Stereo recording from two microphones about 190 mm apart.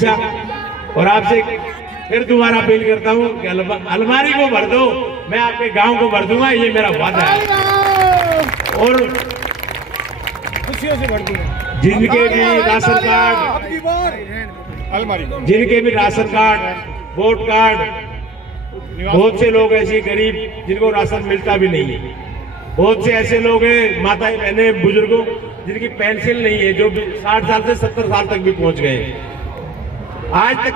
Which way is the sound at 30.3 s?
10° left (ahead or behind).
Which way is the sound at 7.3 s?
25° right (ahead or behind).